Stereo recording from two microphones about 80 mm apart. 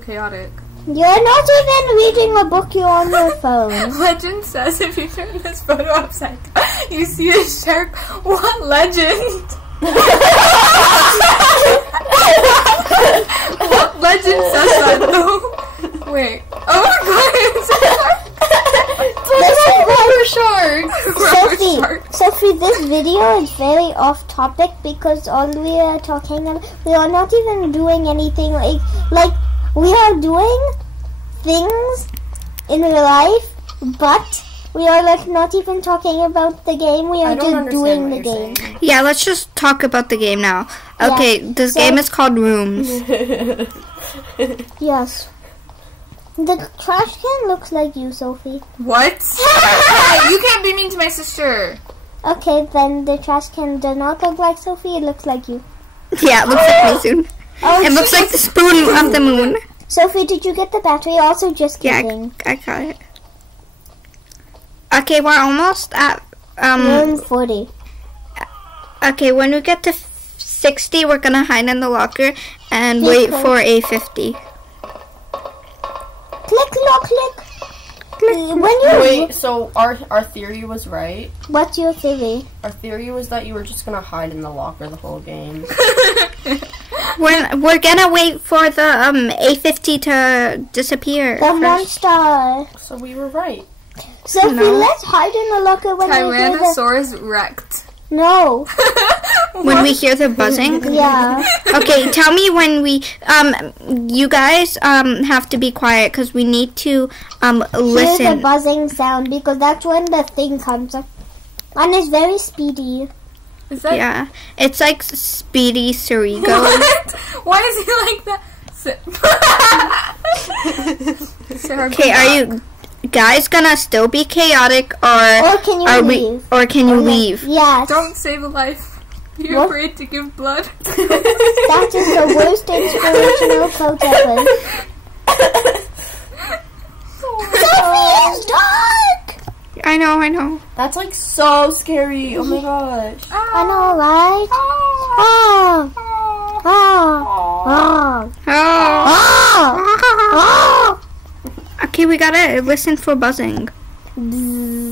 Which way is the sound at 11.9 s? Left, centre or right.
Right.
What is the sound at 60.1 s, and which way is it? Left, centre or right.
A child's voice, left.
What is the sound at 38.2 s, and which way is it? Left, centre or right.
Speech, left.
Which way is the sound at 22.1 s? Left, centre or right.
Left.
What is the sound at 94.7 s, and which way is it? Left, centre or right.
A child's voice, left.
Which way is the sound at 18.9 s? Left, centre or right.
Centre.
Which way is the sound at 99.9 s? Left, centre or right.
Centre.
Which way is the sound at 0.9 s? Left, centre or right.
Left.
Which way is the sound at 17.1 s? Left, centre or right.
Right.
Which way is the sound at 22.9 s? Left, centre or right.
Left.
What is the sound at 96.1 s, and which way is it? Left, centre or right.
Speech, right.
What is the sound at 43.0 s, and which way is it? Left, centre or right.
Speech, centre.